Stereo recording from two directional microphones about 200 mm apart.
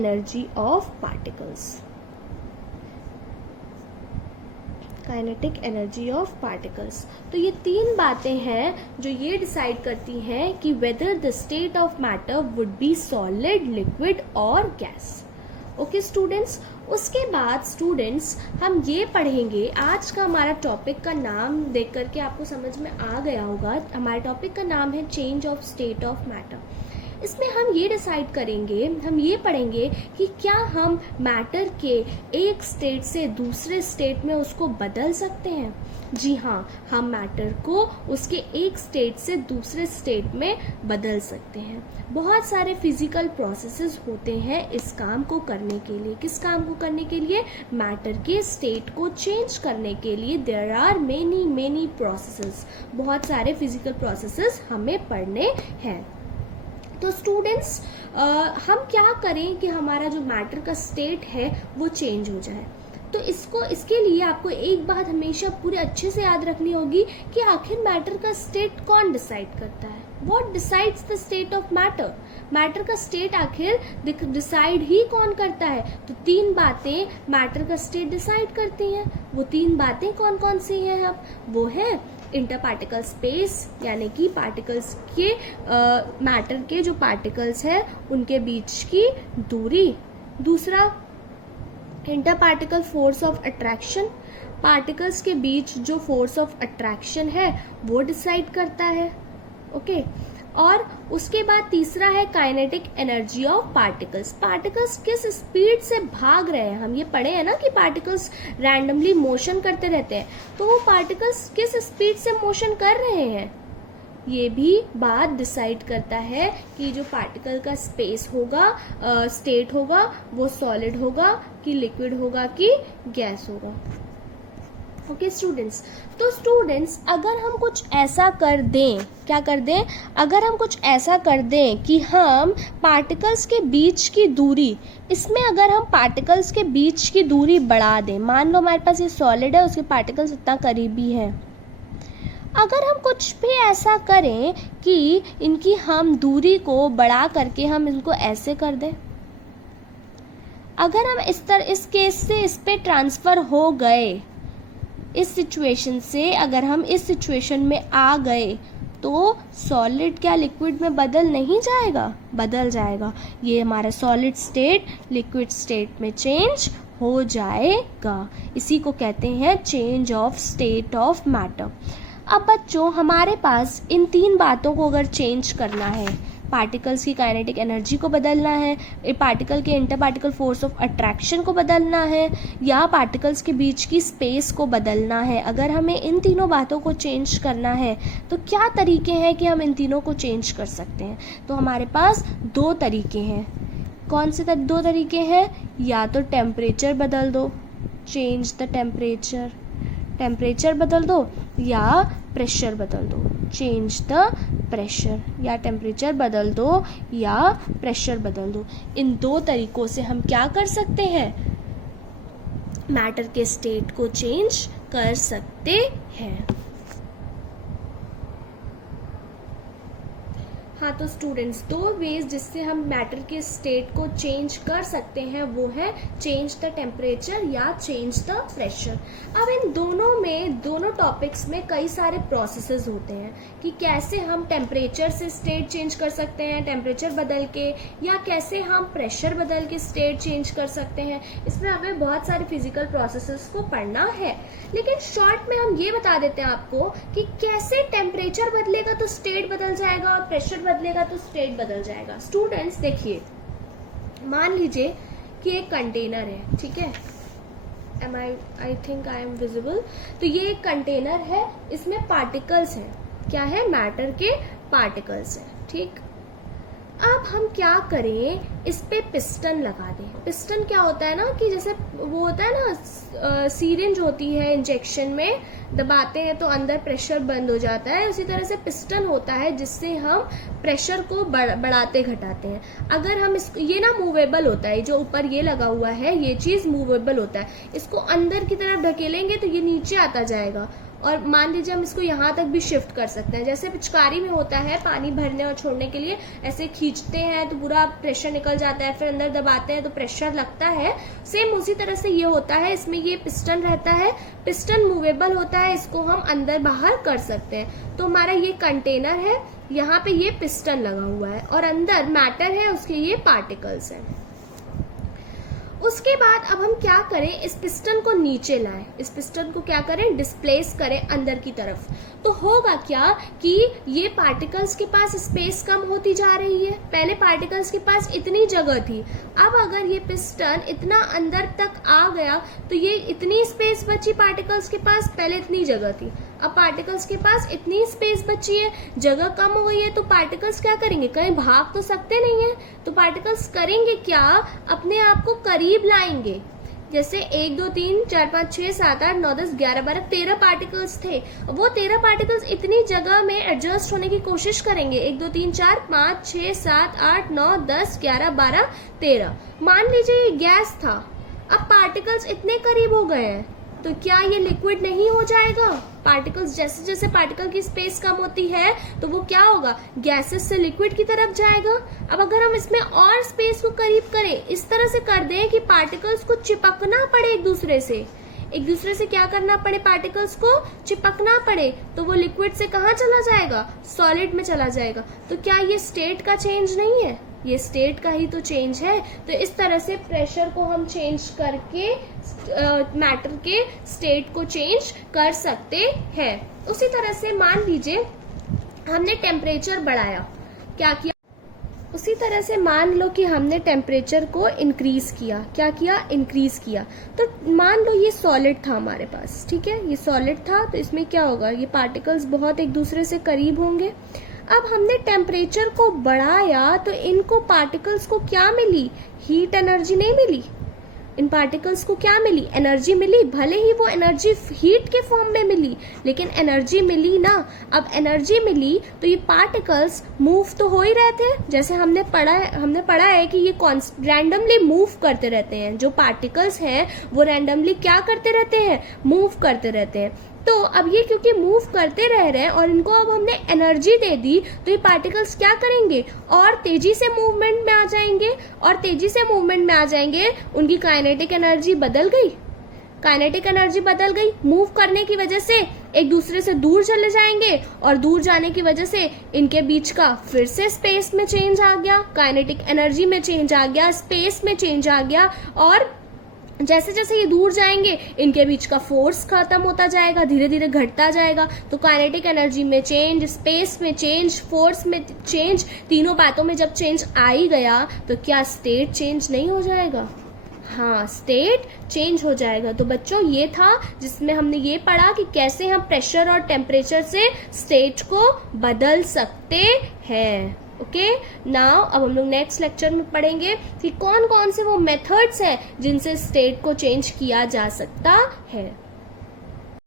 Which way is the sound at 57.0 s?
45° right (ahead or behind).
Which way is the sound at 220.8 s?
45° right (ahead or behind).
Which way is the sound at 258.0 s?
50° right (ahead or behind).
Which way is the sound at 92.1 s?
45° right (ahead or behind).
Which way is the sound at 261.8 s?
50° right (ahead or behind).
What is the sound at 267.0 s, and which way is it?
A woman's voice, 50° right (ahead or behind).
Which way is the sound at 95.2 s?
45° right (ahead or behind).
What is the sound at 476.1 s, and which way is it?
A woman's voice, 45° right (ahead or behind).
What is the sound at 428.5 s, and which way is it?
A woman's voice, 50° right (ahead or behind).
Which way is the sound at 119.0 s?
45° right (ahead or behind).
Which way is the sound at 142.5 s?
20° right (ahead or behind).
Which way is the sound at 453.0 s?
50° right (ahead or behind).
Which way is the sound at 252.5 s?
45° right (ahead or behind).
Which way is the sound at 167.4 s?
15° right (ahead or behind).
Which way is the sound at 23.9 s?
45° right (ahead or behind).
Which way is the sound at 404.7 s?
45° right (ahead or behind).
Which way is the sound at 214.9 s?
45° right (ahead or behind).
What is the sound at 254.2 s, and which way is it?
A woman's voice, 50° right (ahead or behind).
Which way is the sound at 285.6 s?
50° right (ahead or behind).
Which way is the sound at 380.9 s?
50° right (ahead or behind).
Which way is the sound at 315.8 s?
50° right (ahead or behind).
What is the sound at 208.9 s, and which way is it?
A woman's voice, 25° right (ahead or behind).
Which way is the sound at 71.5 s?
45° right (ahead or behind).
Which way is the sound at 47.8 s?
45° right (ahead or behind).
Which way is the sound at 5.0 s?
40° right (ahead or behind).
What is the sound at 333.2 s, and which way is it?
A woman's voice, 50° right (ahead or behind).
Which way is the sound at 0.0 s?
40° right (ahead or behind).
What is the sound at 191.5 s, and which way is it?
A woman's voice, 10° right (ahead or behind).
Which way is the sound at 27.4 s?
45° right (ahead or behind).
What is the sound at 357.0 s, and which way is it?
A woman's voice, 50° right (ahead or behind).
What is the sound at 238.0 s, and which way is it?
A woman's voice, 50° right (ahead or behind).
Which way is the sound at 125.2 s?
40° right (ahead or behind).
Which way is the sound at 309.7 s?
50° right (ahead or behind).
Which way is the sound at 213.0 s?
45° right (ahead or behind).